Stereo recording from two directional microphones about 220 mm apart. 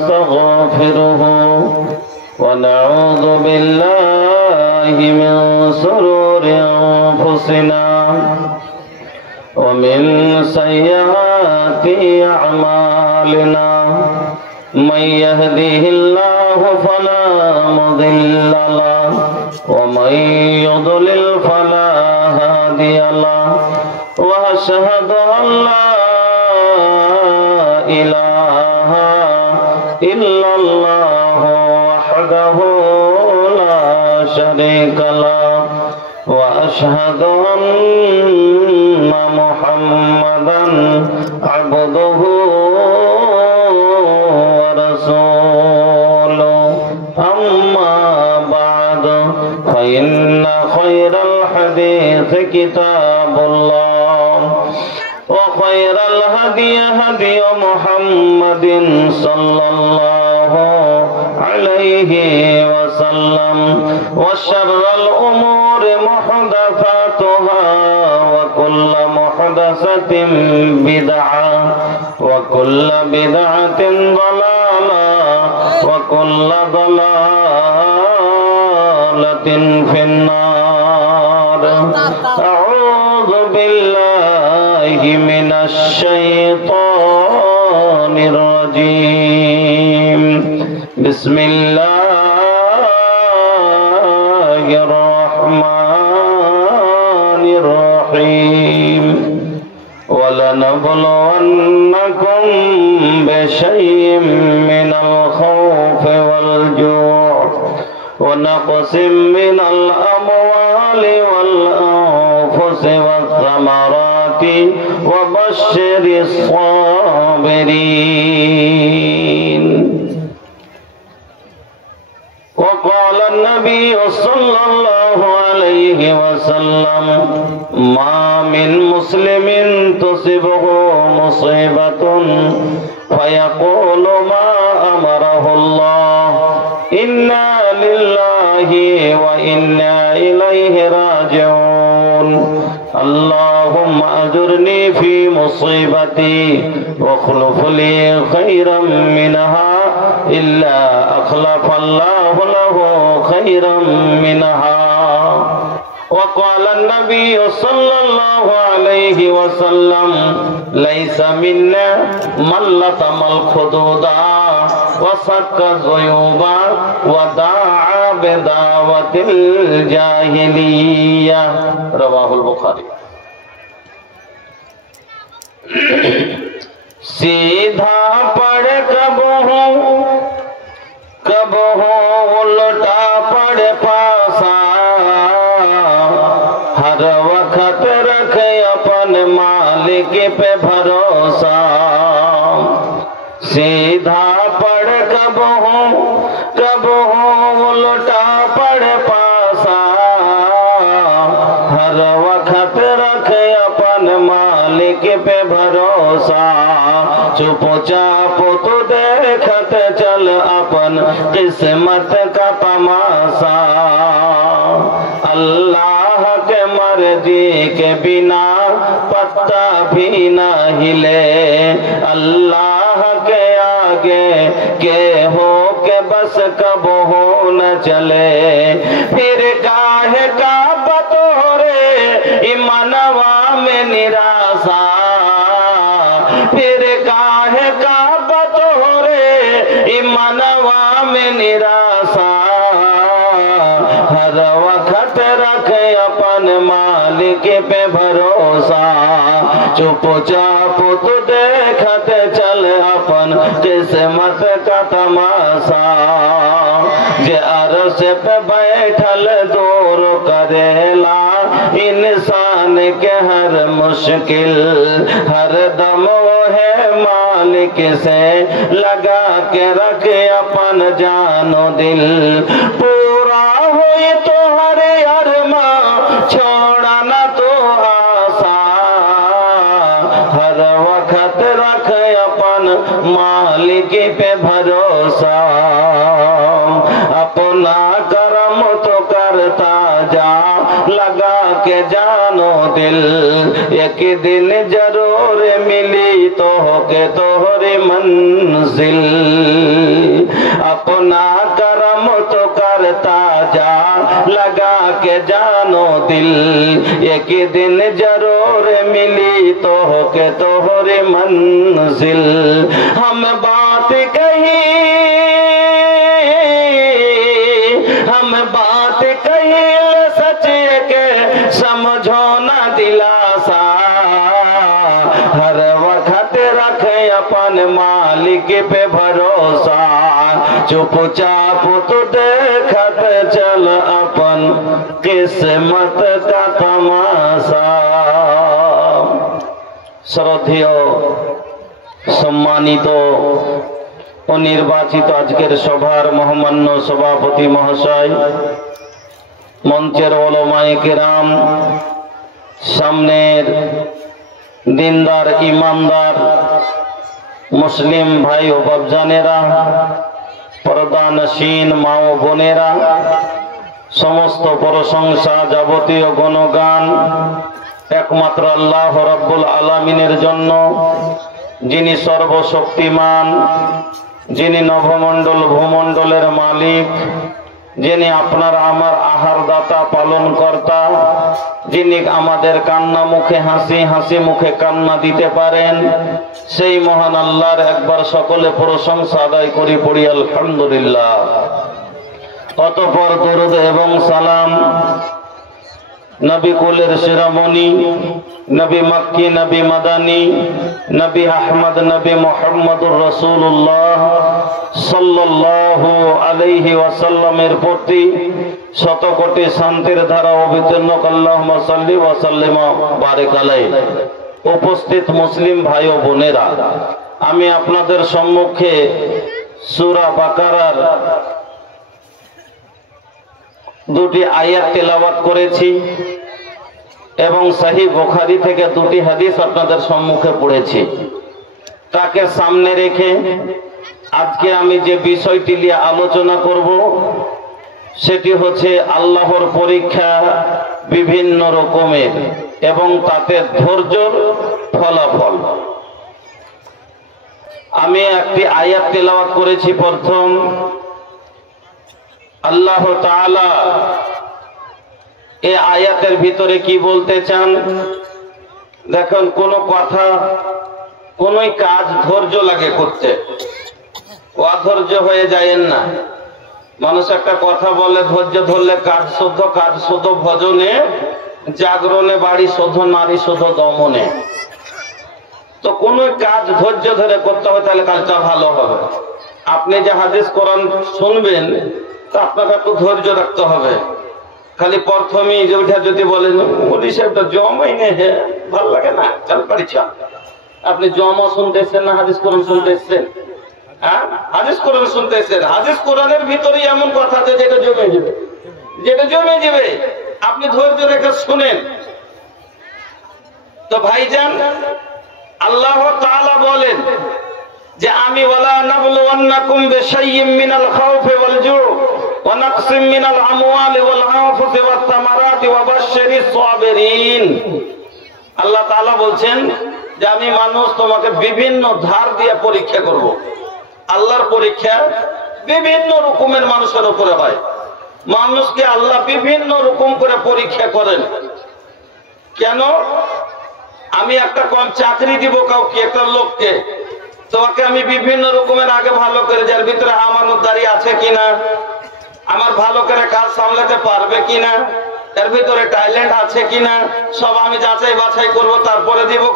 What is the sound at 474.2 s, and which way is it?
Fowl, 35° right (ahead or behind).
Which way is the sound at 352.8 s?
35° left (ahead or behind).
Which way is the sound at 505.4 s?
30° left (ahead or behind).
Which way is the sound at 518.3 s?
30° left (ahead or behind).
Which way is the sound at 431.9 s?
30° left (ahead or behind).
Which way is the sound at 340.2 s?
30° left (ahead or behind).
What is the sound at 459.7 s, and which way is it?
A man's voice, 30° left (ahead or behind).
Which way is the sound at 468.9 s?
30° left (ahead or behind).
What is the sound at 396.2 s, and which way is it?
A man's voice, 30° left (ahead or behind).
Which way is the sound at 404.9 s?
30° left (ahead or behind).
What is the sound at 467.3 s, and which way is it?
A man's voice, 30° left (ahead or behind).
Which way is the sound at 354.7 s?
30° left (ahead or behind).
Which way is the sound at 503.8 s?
30° left (ahead or behind).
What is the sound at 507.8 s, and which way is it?
A man's voice, 30° left (ahead or behind).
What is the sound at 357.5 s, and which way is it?
A man's voice, 30° left (ahead or behind).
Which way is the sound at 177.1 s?
30° left (ahead or behind).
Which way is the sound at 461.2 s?
30° left (ahead or behind).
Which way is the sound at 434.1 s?
30° left (ahead or behind).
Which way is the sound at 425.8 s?
40° right (ahead or behind).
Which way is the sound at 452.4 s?
30° left (ahead or behind).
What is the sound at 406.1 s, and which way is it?
A man's voice, 30° left (ahead or behind).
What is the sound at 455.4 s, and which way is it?
A man's voice, 30° left (ahead or behind).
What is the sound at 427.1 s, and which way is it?
A man's voice, 30° left (ahead or behind).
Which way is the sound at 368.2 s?
30° left (ahead or behind).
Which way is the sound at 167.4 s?
30° left (ahead or behind).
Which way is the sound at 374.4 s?
30° left (ahead or behind).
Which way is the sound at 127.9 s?
30° left (ahead or behind).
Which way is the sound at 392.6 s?
30° left (ahead or behind).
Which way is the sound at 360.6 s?
30° left (ahead or behind).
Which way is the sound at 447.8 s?
30° left (ahead or behind).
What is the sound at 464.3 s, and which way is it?
A man's voice, 30° left (ahead or behind).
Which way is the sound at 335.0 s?
30° left (ahead or behind).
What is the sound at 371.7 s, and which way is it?
A man's voice, 30° left (ahead or behind).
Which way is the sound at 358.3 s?
30° left (ahead or behind).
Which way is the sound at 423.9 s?
30° left (ahead or behind).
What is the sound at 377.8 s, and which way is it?
A man's voice, 30° left (ahead or behind).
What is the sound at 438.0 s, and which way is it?
Speech, 30° left (ahead or behind).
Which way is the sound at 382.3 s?
30° left (ahead or behind).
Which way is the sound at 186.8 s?
30° left (ahead or behind).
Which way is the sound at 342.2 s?
30° left (ahead or behind).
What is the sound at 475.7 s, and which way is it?
A man's voice, 30° left (ahead or behind).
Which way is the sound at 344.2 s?
30° left (ahead or behind).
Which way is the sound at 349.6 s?
35° left (ahead or behind).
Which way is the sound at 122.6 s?
30° left (ahead or behind).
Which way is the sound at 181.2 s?
30° left (ahead or behind).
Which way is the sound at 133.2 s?
30° left (ahead or behind).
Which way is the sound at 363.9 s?
30° left (ahead or behind).